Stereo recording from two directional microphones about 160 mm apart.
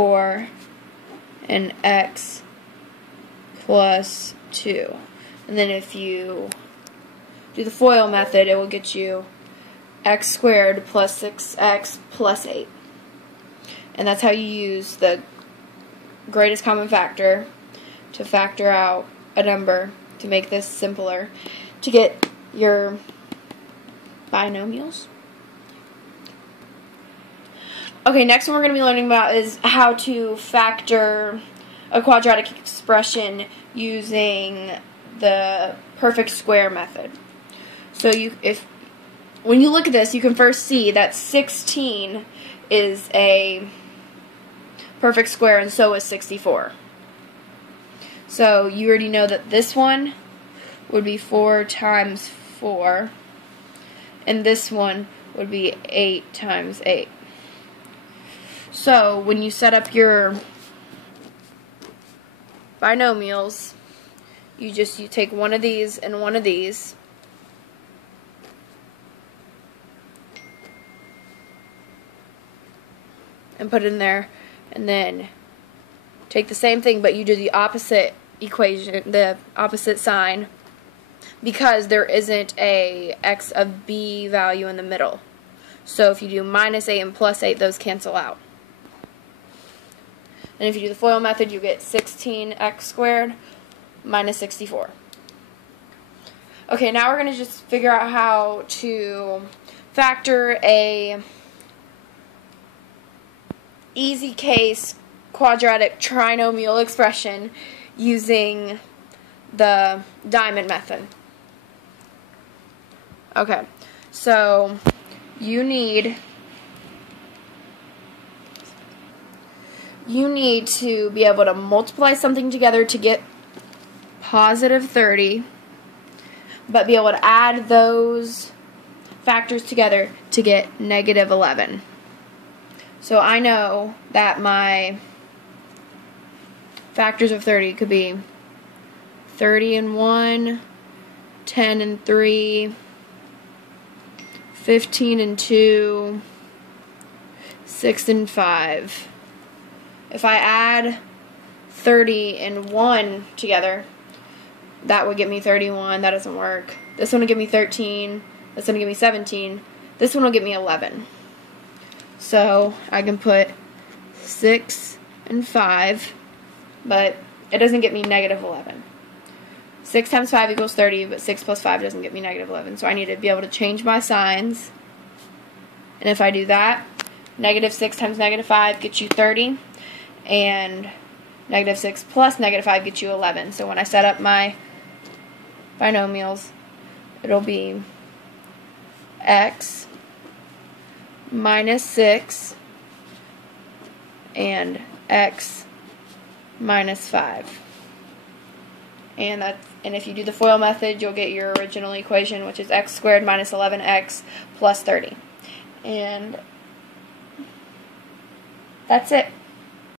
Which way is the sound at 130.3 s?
55° left (ahead or behind).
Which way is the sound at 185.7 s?
65° left (ahead or behind).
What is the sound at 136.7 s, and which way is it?
Speech, 60° left (ahead or behind).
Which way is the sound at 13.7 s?
45° left (ahead or behind).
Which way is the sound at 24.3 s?
40° left (ahead or behind).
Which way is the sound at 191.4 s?
65° left (ahead or behind).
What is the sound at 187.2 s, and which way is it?
A woman's voice, 60° left (ahead or behind).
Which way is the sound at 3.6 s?
55° left (ahead or behind).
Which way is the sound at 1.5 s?
60° left (ahead or behind).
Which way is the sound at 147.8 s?
65° left (ahead or behind).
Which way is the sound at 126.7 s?
40° left (ahead or behind).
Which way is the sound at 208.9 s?
60° left (ahead or behind).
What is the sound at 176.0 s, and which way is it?
Speech, 60° left (ahead or behind).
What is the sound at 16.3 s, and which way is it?
A woman's voice, 45° left (ahead or behind).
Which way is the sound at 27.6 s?
45° left (ahead or behind).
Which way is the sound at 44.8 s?
50° left (ahead or behind).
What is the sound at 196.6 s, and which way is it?
A woman's voice, 65° left (ahead or behind).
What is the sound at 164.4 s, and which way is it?
Speech, 70° left (ahead or behind).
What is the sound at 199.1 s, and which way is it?
A woman's voice, 45° left (ahead or behind).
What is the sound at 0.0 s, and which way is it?
Speech, 60° left (ahead or behind).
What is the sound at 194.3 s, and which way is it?
Speech, 65° left (ahead or behind).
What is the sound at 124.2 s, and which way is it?
Speech, 60° left (ahead or behind).